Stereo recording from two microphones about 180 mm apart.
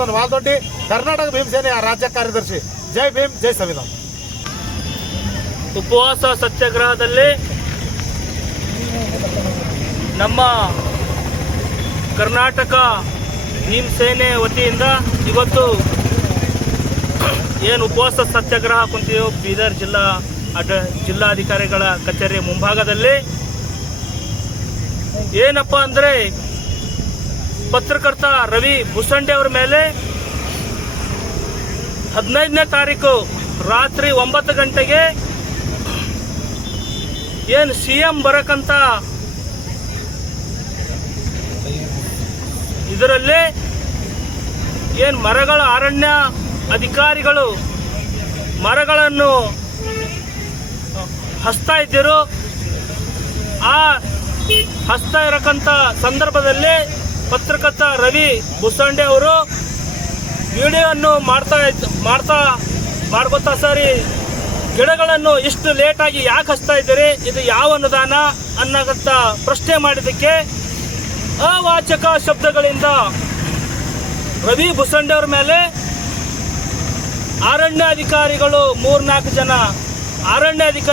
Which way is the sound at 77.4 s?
10° right (ahead or behind).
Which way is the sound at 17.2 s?
15° right (ahead or behind).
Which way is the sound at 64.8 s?
5° right (ahead or behind).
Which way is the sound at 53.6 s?
15° right (ahead or behind).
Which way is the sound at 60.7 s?
10° right (ahead or behind).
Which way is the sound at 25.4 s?
15° right (ahead or behind).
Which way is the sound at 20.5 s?
10° right (ahead or behind).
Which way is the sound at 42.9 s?
15° right (ahead or behind).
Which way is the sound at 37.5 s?
15° right (ahead or behind).